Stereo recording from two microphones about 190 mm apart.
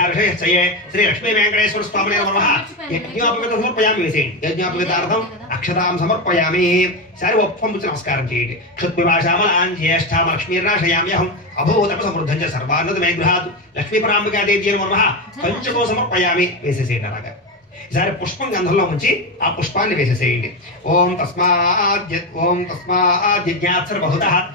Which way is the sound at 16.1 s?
45° left (ahead or behind).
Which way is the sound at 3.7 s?
45° left (ahead or behind).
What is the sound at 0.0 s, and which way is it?
A man's voice, 45° left (ahead or behind).